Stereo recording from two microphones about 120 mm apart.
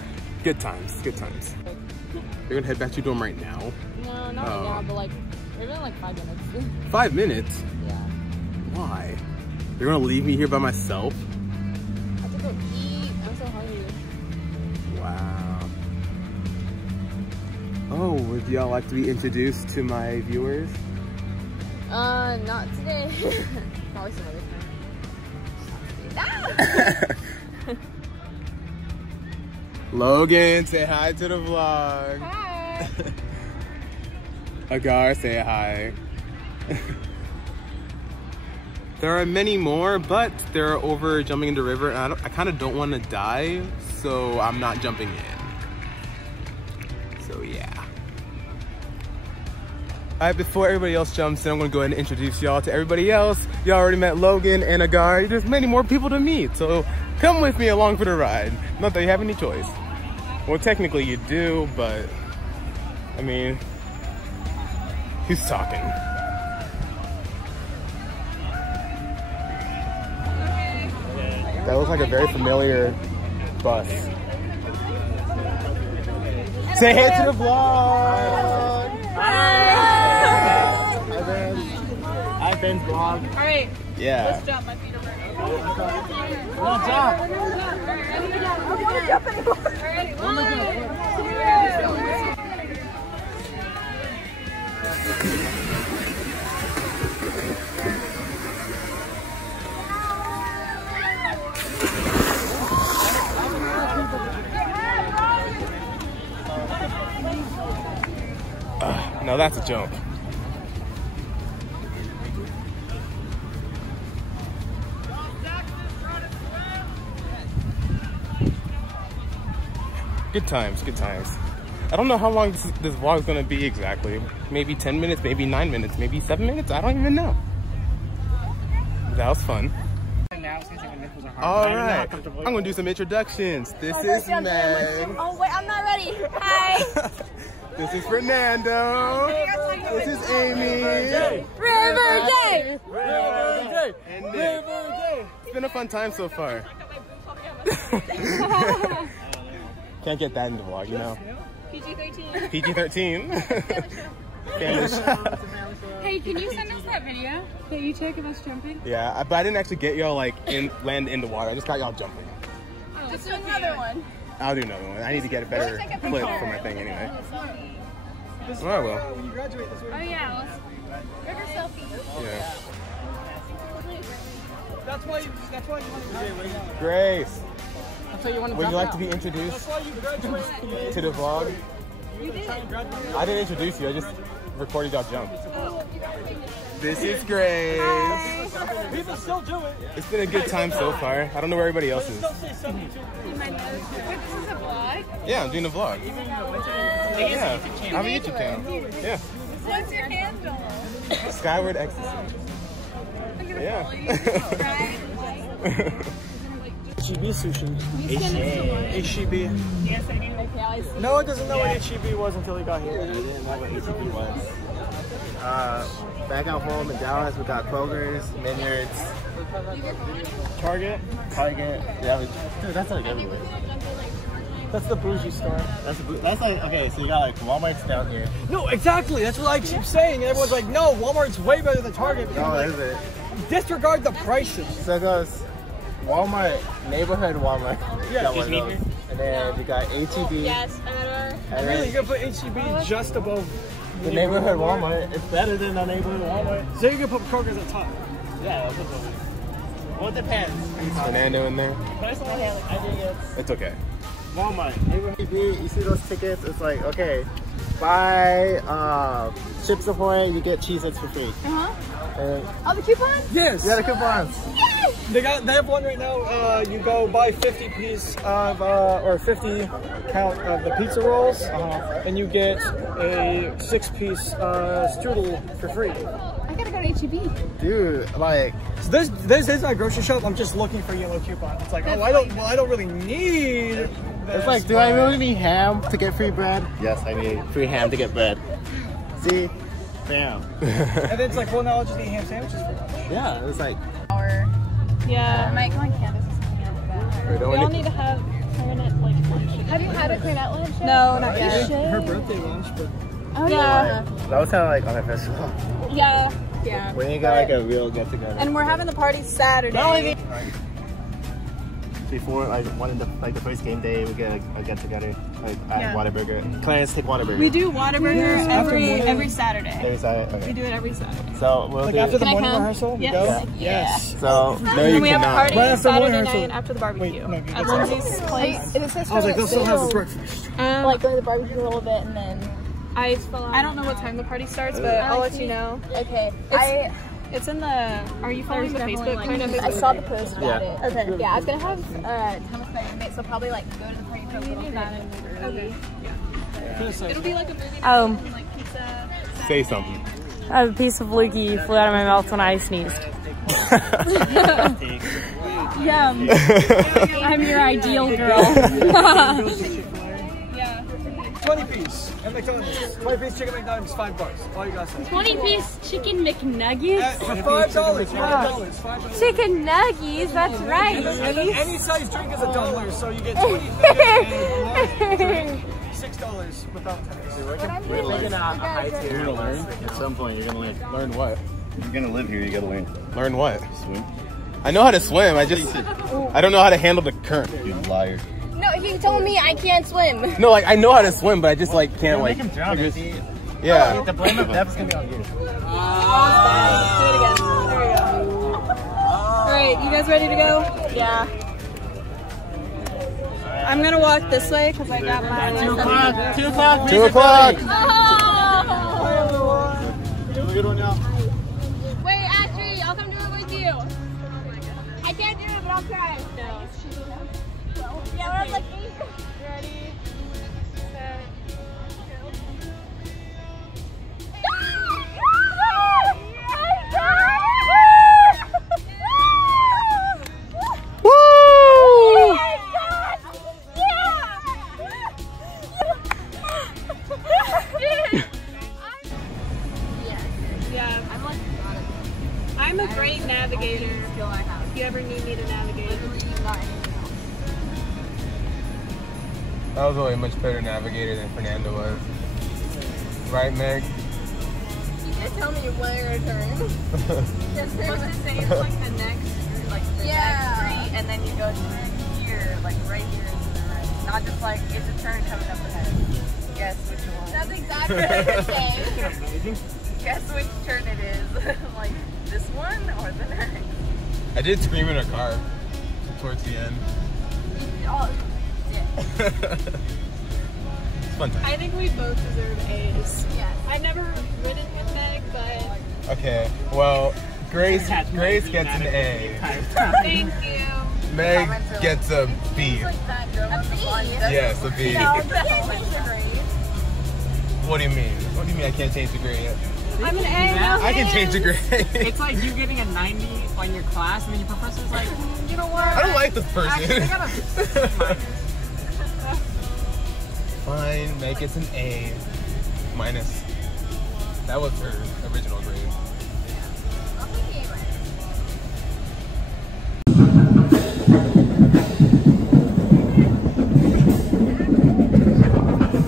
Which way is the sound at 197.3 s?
20° left (ahead or behind).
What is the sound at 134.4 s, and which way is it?
Speech, 40° left (ahead or behind).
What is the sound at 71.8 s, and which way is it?
Speech, 35° right (ahead or behind).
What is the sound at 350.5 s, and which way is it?
A woman's voice, 20° right (ahead or behind).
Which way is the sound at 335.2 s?
25° right (ahead or behind).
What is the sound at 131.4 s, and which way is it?
Speech, 5° right (ahead or behind).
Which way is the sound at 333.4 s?
25° left (ahead or behind).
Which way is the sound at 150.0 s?
50° right (ahead or behind).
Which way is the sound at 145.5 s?
10° right (ahead or behind).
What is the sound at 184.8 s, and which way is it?
Speech, 10° right (ahead or behind).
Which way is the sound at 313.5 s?
90° right.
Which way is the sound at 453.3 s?
Centre (ahead or behind).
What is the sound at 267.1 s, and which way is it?
Speech, 70° right (ahead or behind).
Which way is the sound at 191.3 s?
20° right (ahead or behind).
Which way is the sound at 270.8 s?
5° left (ahead or behind).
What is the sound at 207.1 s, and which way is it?
Speech, 55° right (ahead or behind).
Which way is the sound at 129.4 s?
10° right (ahead or behind).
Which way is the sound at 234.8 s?
35° right (ahead or behind).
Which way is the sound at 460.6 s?
Centre (ahead or behind).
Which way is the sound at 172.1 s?
Centre (ahead or behind).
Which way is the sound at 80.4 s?
25° right (ahead or behind).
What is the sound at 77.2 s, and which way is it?
Speech, 45° left (ahead or behind).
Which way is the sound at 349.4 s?
90° right.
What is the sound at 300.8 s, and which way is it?
Speech, 40° left (ahead or behind).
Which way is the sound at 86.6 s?
Centre (ahead or behind).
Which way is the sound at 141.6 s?
25° right (ahead or behind).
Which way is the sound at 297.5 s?
50° left (ahead or behind).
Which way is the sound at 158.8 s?
25° right (ahead or behind).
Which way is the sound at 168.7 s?
15° right (ahead or behind).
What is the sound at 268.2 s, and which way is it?
Speech, 15° left (ahead or behind).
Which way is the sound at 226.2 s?
90° right.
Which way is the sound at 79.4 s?
15° left (ahead or behind).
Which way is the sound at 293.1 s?
45° left (ahead or behind).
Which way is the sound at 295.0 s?
45° left (ahead or behind).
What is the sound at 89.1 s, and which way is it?
Speech, 25° left (ahead or behind).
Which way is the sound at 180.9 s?
25° right (ahead or behind).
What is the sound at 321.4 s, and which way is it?
Speech, 55° right (ahead or behind).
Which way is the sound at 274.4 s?
Centre (ahead or behind).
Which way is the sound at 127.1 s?
25° right (ahead or behind).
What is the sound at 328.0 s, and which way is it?
Speech, centre (ahead or behind).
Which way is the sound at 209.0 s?
Centre (ahead or behind).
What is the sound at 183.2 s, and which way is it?
A man's voice, 20° right (ahead or behind).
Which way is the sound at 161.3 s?
30° right (ahead or behind).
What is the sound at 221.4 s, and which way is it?
Speech, 30° right (ahead or behind).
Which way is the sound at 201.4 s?
20° right (ahead or behind).